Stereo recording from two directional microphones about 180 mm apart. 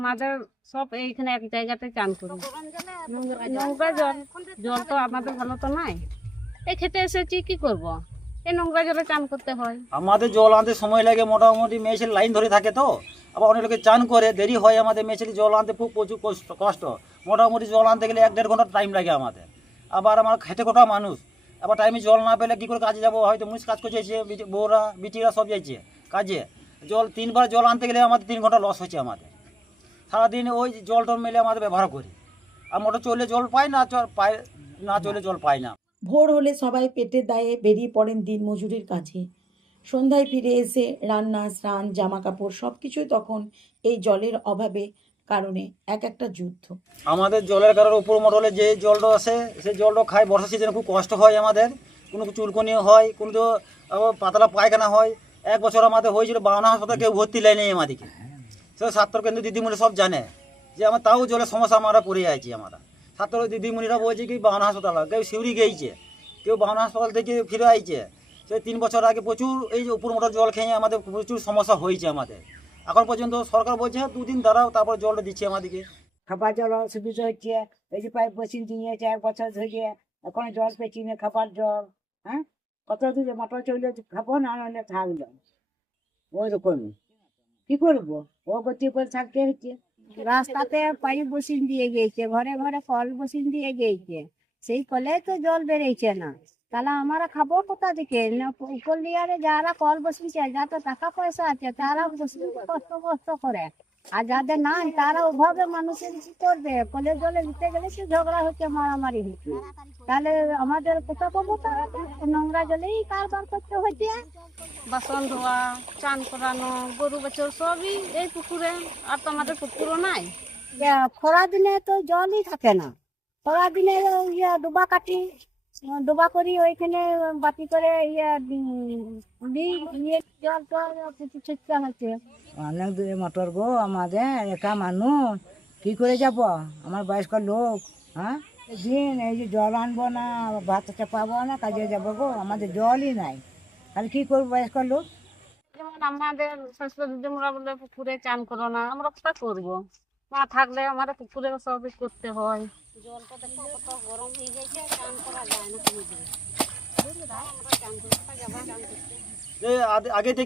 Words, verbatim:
আমাদের সব এইখানে এক জায়গাতে চান করি। নোংরা জল জল তো আমাদের ভালো তো নাই, এই খেতে এসেছি কি করব, এই নোংরা জলে চান করতে হয়। আমাদের জল আনতে সময় লাগে, মোটামুটি মেয়েছেলে লাইন ধরে থাকে, তো আবার অনেক লোকে চান করে দেরি হয়। আমাদের মেয়েছেলে জল আনতে খুব প্রচুর কষ্ট কষ্ট মোটামুটি জল আনতে গেলে এক দেড় ঘন্টা টাইম লাগে আমাদের। আবার আমার খেটে খোটা মানুষ, আবার টাইমে জল না পেলে কী করে কাজে যাবো, হয়তো মুনিশ কাজ করছে, বউরা বিটিরা সব যাইছে কাজে, জল তিনবার জল আনতে গেলে আমাদের তিন ঘন্টা লস হচ্ছে আমাদের। সারাদিন ওই জল টল মেলে আমাদের ব্যবহার করি, আর মোটর চললে জল পাই না, পায় না চলে জল পাই না। ভোর হলে সবাই পেটের দায়ে বেরিয়ে পড়েন দিন মজুরির কাজে। সন্ধ্যায় ফিরে এসে রান্না, স্নান, জামা কাপড় সব কিছুই তখন এই জলের অভাবে কারণে এক একটা যুদ্ধ। আমাদের জলের কারণে উপর মটলে যে জলটা আসে সেই জলটা খাই বর্ষা সিজনে খুব কষ্ট হয় আমাদের, কোনো চুলকনি হয়, কোনো তো পাতলা পায়খানা হয়। এক বছর আমাদের হয়েছিল বাউনা হাসপাতাল কেউ ভর্তি লাই নেই আমাদেরকে, সে ছাত্র কেন্দ্র দিদিমণি সব জানে যে আমার তাও জলের সমস্যা আমরা পড়ে আছি। আমরা ছাত্র দিদিমণিরা বলছে কি বাউনা হাসপাতাল, কেউ শিউরি গিয়েছে, কেউ বাউনা হাসপাতাল থেকে ফিরে আইছে। সেই তিন বছর আগে প্রচুর এই যে উপর মোটর জল খেয়ে আমাদের প্রচুর সমস্যা হয়েছে আমাদের। এখন পর্যন্ত সরকার বলছে দুদিন দাঁড়াও, তারপর জলটা দিচ্ছে আমাদেরকে। খাবার জল অসুবিধা হচ্ছে, এই যে পাইপ বসিয়ে দিয়েছে এক বছর ধরে, এখন জল পেছি না, খাবার জল। হ্যাঁ, কত দূর মোটর চললে খাবো না, নাহলে থাকলো ওই রকমই, কি করবো, ও গতি করে থাকতে হচ্ছে। রাস্তাতে পাইপ বসিয়ে দিয়ে গিয়েছে, ঘরে ঘরে কল বসিয়ে দিয়ে গিয়েছে, সেই কলে তো জল বেরোচ্ছে না, তাহলে আমরা খাবো কোথা থেকে? উপর লিয়ারে যারা কল বসিয়েছে, যাদের টাকা পয়সা আছে তারা কষ্ট কষ্ট করে, আর যাদের নাই তারা ওভাবে মানুষের কি করবে? কলের জলে দিতে গেলে সে ঝগড়া হচ্ছে, মারামারি হচ্ছে, তাহলে আমাদের কোথা পাবো? তারা নোংরা জলেই কারবার করতে হচ্ছে। বাসন ধোয়া, চান করানো, গরু বাছর সবই এই পুকুরে, আর তো আমাদের পুকুরও নাই। খরা দিনে তো জলই থাকে না, খরা দিনে ডুবা কাটি, ডোবা করি, ওইখানে বাতি করে জল টল হচ্ছে। অনেক দূরে মোটর গো, আমাদের একা মানুষ কি করে যাব, আমার বয়স্ক লোক। হ্যাঁ, দিন এই যে জল আনবো না, ভাত চাপাবো না, কাজে যাবো গো, আমাদের জলই নাই, তাহলে কি করবো বয়স্ক লোক? যেমন আমাদের স্বাস্থ্য দিদিমরা বলে পুকুরে চান করো না, আমরা কোথা করবো? না থাকলে আমাদের পুকুরে সবই করতে হয়। জলটা দেখো কত গরম হয়ে গেছে, চান করা যায় না। আগে থেকে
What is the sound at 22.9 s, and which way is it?
A man's voice, 5° left (ahead or behind).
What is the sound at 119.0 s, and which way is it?
Speech, 5° left (ahead or behind).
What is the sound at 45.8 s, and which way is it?
Speech, 25° right (ahead or behind).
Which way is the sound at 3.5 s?
Centre (ahead or behind).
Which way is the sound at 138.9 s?
Centre (ahead or behind).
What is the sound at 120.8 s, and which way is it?
Speech, 10° right (ahead or behind).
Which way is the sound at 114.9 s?
5° left (ahead or behind).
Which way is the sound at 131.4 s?
15° right (ahead or behind).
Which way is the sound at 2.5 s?
20° left (ahead or behind).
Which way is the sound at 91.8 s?
10° right (ahead or behind).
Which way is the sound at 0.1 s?
5° left (ahead or behind).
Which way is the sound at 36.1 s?
30° right (ahead or behind).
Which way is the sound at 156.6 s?
5° left (ahead or behind).